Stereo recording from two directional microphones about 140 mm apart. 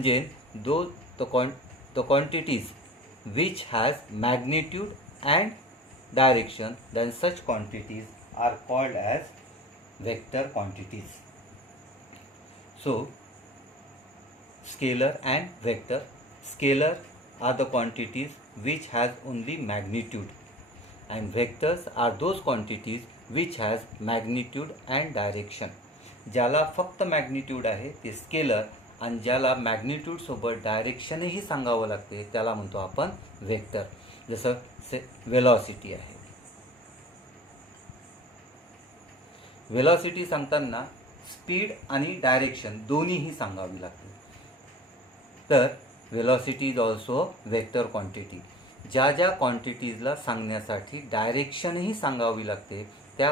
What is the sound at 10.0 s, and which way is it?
Speech, 45° left (ahead or behind).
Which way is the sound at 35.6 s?
45° left (ahead or behind).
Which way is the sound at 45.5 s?
40° left (ahead or behind).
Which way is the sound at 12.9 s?
50° left (ahead or behind).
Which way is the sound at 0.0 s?
40° left (ahead or behind).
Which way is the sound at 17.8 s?
55° left (ahead or behind).